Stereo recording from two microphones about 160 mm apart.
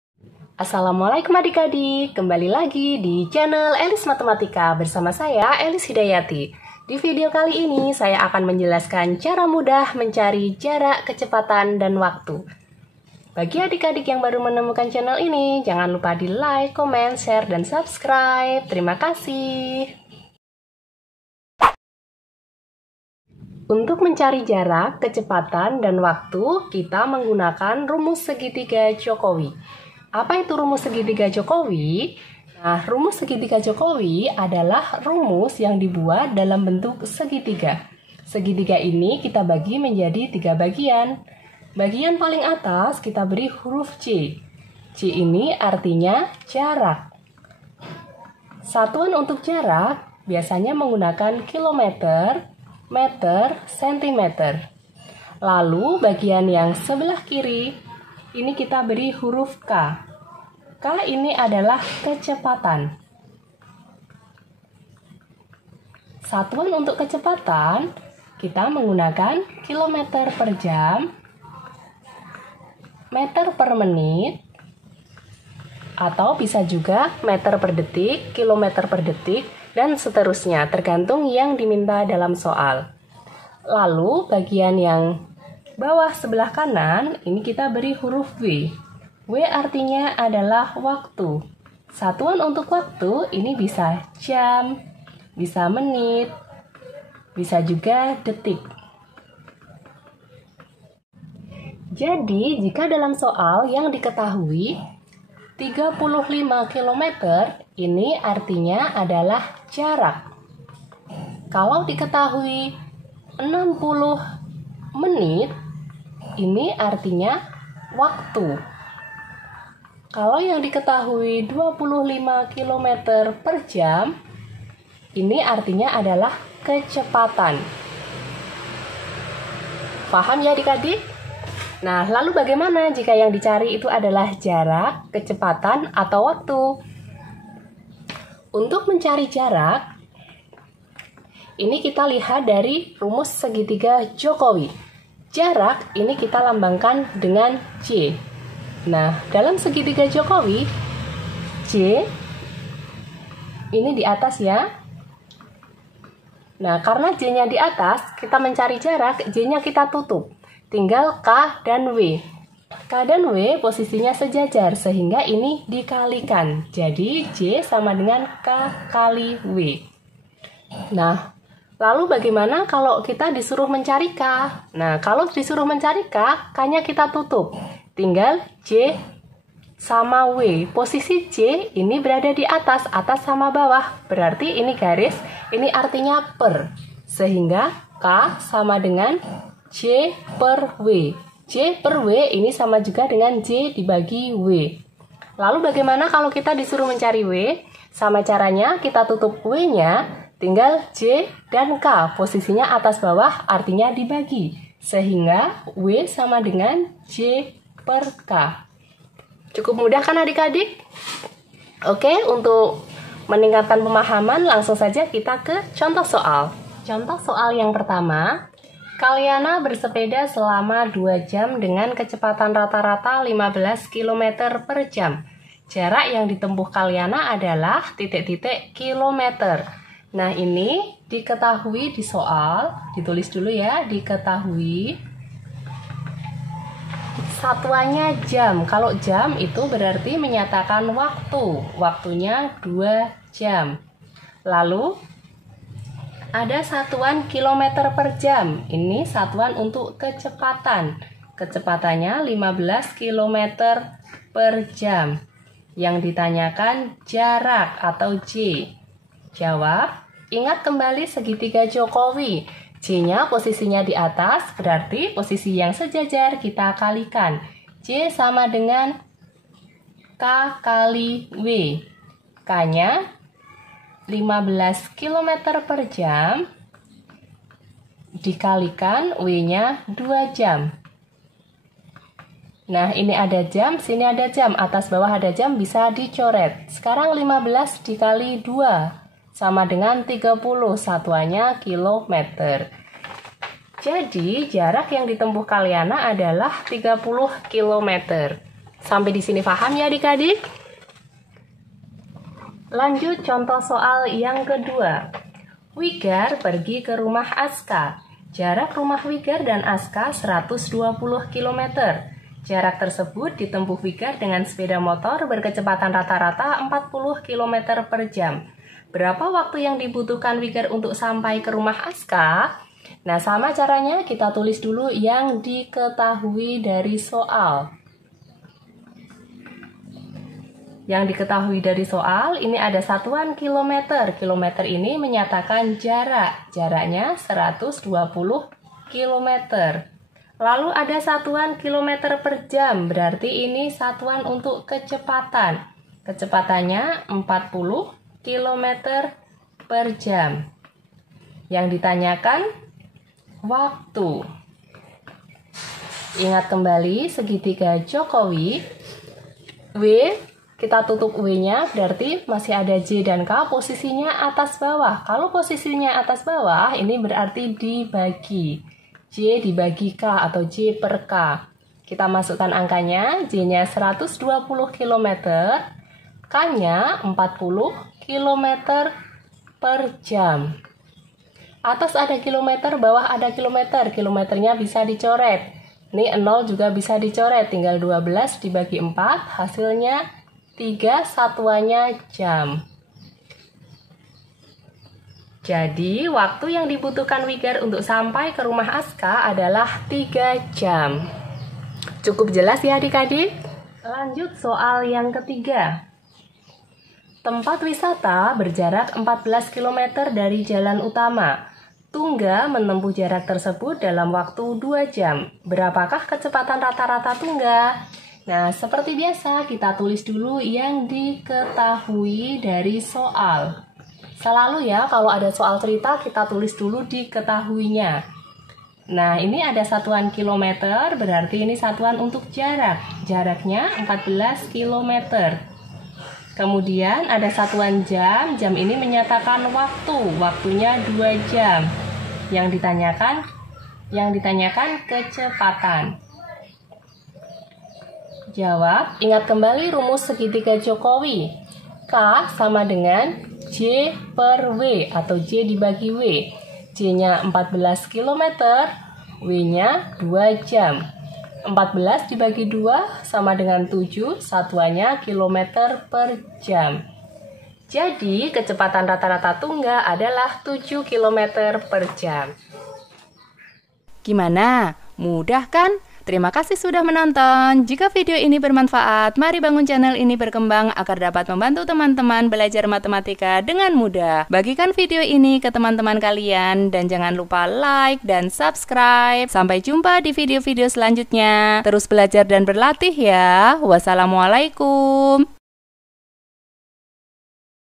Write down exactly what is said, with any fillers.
Assalamualaikum adik-adik, kembali lagi di channel Elis Matematika bersama saya Elis Hidayati. Di video kali ini saya akan menjelaskan cara mudah mencari jarak, kecepatan, dan waktu. Bagi adik-adik yang baru menemukan channel ini, jangan lupa di like, comment, share, dan subscribe. Terima kasih. Untuk mencari jarak, kecepatan, dan waktu, kita menggunakan rumus segitiga Jokowi. Apa itu rumus segitiga Jokowi? Nah, rumus segitiga Jokowi adalah rumus yang dibuat dalam bentuk segitiga. Segitiga ini kita bagi menjadi tiga bagian. Bagian paling atas kita beri huruf C. C ini artinya jarak. Satuan untuk jarak biasanya menggunakan kilometer, meter, sentimeter. Lalu bagian yang sebelah kiri ini kita beri huruf K. K ini adalah kecepatan. Satuan untuk kecepatan kita menggunakan kilometer per jam, meter per menit, atau bisa juga meter per detik, kilometer per detik, dan seterusnya, tergantung yang diminta dalam soal. Lalu bagian yang bawah sebelah kanan ini kita beri huruf W. W artinya adalah waktu. Satuan untuk waktu ini bisa jam, bisa menit, bisa juga detik. Jadi jika dalam soal yang diketahui tiga puluh lima kilometer ini artinya adalah jarak. Kalau diketahui enam puluh menit ini artinya waktu. Kalau yang diketahui dua puluh lima kilometer per jam ini artinya adalah kecepatan. Paham ya adik-adik? Nah, lalu bagaimana jika yang dicari itu adalah jarak, kecepatan, atau waktu? Untuk mencari jarak, ini kita lihat dari rumus segitiga Jokowi. Jarak ini kita lambangkan dengan J. Nah, dalam segitiga Jokowi, J ini di atas ya. Nah, karena J-nya di atas, kita mencari jarak, J-nya kita tutup. Tinggal K dan W. K dan W posisinya sejajar, sehingga ini dikalikan. Jadi, J sama dengan K kali W. Nah, lalu bagaimana kalau kita disuruh mencari K? Nah, kalau disuruh mencari K, K-nya kita tutup. Tinggal J sama W. Posisi J ini berada di atas, atas sama bawah. Berarti ini garis, ini artinya per. Sehingga K sama dengan J per W. J per W ini sama juga dengan J dibagi W. Lalu bagaimana kalau kita disuruh mencari W? Sama caranya kita tutup W-nya, tinggal J dan K. Posisinya atas bawah artinya dibagi. Sehingga W sama dengan J per K. Cukup mudah kan adik-adik? Oke, untuk meningkatkan pemahaman langsung saja kita ke contoh soal. Contoh soal yang pertama. Kalyana bersepeda selama dua jam dengan kecepatan rata-rata lima belas kilometer per jam. Jarak yang ditempuh Kalyana adalah titik-titik kilometer. Nah, ini diketahui di soal, ditulis dulu ya, diketahui satuannya jam. Kalau jam itu berarti menyatakan waktu. Waktunya dua jam. Lalu ada satuan kilometer per jam. Ini satuan untuk kecepatan. Kecepatannya lima belas kilometer per jam. Yang ditanyakan jarak atau J. Jawab, ingat kembali segitiga Jokowi. J-nya posisinya di atas, berarti posisi yang sejajar kita kalikan. J sama dengan K kali W. K-nya lima belas kilometer per jam dikalikan W-nya dua jam. Nah, ini ada jam, sini ada jam, atas bawah ada jam, bisa dicoret. Sekarang lima belas dikali dua sama dengan tiga puluh, satuannya kilometer. Jadi, jarak yang ditempuh Kaliana adalah tiga puluh kilometer. Sampai di sini paham ya adik-adik? Lanjut contoh soal yang kedua. Wigar pergi ke rumah Aska. Jarak rumah Wigar dan Aska seratus dua puluh kilometer. Jarak tersebut ditempuh Wigar dengan sepeda motor berkecepatan rata-rata empat puluh kilometer per jam. Berapa waktu yang dibutuhkan Wigar untuk sampai ke rumah Aska? Nah, sama caranya kita tulis dulu yang diketahui dari soal. Yang diketahui dari soal, ini ada satuan kilometer. Kilometer ini menyatakan jarak. Jaraknya seratus dua puluh kilometer. Lalu ada satuan kilometer per jam, berarti ini satuan untuk kecepatan. Kecepatannya empat puluh kilometer per jam. Yang ditanyakan waktu. Ingat kembali segitiga Jokowi. W, kita tutup W-nya, berarti masih ada J dan K, posisinya atas bawah. Kalau posisinya atas bawah, ini berarti dibagi. J dibagi K atau J per K. Kita masukkan angkanya, J-nya seratus dua puluh kilometer, K-nya empat puluh kilometer per jam. Atas ada kilometer, bawah ada kilometer. Kilometernya bisa dicoret. Ini nol juga bisa dicoret. Tinggal dua belas dibagi empat, hasilnya tiga, satuannya jam. Jadi, waktu yang dibutuhkan Wigar untuk sampai ke rumah Aska adalah tiga jam. Cukup jelas ya adik-adik? Lanjut soal yang ketiga. Tempat wisata berjarak empat belas kilometer dari jalan utama. Tungga menempuh jarak tersebut dalam waktu dua jam. Berapakah kecepatan rata-rata Tungga? Nah, seperti biasa kita tulis dulu yang diketahui dari soal. Selalu ya, kalau ada soal cerita kita tulis dulu diketahuinya. Nah, ini ada satuan kilometer, berarti ini satuan untuk jarak. Jaraknya empat belas kilometer. Kemudian ada satuan jam, jam ini menyatakan waktu, waktunya dua jam. Yang ditanyakan, yang ditanyakan kecepatan. Jawab, ingat kembali rumus segitiga Jokowi. K sama dengan J per W atau J dibagi W. J-nya empat belas kilometer, W-nya dua jam. empat belas dibagi dua sama dengan tujuh, satuannya kilometer per jam. Jadi, kecepatan rata-rata Tungga adalah tujuh kilometer per jam. Gimana? Mudah kan? Terima kasih sudah menonton. Jika video ini bermanfaat, mari bangun channel ini berkembang agar dapat membantu teman-teman belajar matematika dengan mudah. Bagikan video ini ke teman-teman kalian dan jangan lupa like dan subscribe. Sampai jumpa di video-video selanjutnya. Terus belajar dan berlatih ya. Wassalamualaikum.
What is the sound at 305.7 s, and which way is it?
Speech, 10° right (ahead or behind).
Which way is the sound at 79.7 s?
Centre (ahead or behind).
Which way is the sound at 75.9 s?
40° right (ahead or behind).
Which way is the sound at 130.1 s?
25° right (ahead or behind).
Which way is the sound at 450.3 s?
30° right (ahead or behind).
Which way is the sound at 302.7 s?
5° right (ahead or behind).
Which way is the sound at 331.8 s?
10° right (ahead or behind).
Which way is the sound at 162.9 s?
25° right (ahead or behind).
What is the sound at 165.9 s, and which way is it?
A woman's voice, 40° right (ahead or behind).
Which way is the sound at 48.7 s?
35° right (ahead or behind).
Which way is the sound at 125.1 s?
25° right (ahead or behind).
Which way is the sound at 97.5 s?
20° right (ahead or behind).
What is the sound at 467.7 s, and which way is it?
A woman's voice, 10° right (ahead or behind).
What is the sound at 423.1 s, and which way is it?
A woman's voice, 25° right (ahead or behind).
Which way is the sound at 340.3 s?
10° right (ahead or behind).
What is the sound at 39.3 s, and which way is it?
A woman's voice, 40° right (ahead or behind).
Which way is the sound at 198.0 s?
15° right (ahead or behind).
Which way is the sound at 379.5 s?
25° right (ahead or behind).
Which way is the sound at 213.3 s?
10° right (ahead or behind).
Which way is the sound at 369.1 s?
25° right (ahead or behind).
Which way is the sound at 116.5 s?
25° right (ahead or behind).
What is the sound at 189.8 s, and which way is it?
A woman's voice, 30° right (ahead or behind).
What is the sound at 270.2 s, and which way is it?
Speech, 30° right (ahead or behind).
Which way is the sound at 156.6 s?
20° right (ahead or behind).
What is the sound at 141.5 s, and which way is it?
Speech, 35° right (ahead or behind).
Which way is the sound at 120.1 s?
30° right (ahead or behind).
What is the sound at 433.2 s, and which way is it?
A woman's voice, 30° right (ahead or behind).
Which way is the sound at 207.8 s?
40° right (ahead or behind).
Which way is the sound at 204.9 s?
35° right (ahead or behind).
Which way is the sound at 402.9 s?
15° right (ahead or behind).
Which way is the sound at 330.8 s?
15° right (ahead or behind).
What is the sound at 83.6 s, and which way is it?
Speech, 25° right (ahead or behind).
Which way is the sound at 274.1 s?
25° right (ahead or behind).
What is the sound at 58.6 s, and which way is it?
Speech, 35° right (ahead or behind).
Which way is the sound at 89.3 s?
20° right (ahead or behind).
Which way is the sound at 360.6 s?
25° right (ahead or behind).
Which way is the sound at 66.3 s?
35° right (ahead or behind).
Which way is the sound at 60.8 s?
30° right (ahead or behind).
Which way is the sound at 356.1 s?
25° right (ahead or behind).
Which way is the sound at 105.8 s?
30° right (ahead or behind).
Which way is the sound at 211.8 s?
Centre (ahead or behind).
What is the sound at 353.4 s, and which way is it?
Speech, 25° right (ahead or behind).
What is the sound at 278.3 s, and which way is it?
Speech, 25° right (ahead or behind).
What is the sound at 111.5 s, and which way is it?
A woman's voice, 25° right (ahead or behind).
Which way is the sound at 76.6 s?
30° right (ahead or behind).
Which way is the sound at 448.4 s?
30° right (ahead or behind).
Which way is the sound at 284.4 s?
20° right (ahead or behind).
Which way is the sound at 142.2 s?
35° right (ahead or behind).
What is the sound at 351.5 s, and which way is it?
A woman's voice, 20° right (ahead or behind).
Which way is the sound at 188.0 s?
25° right (ahead or behind).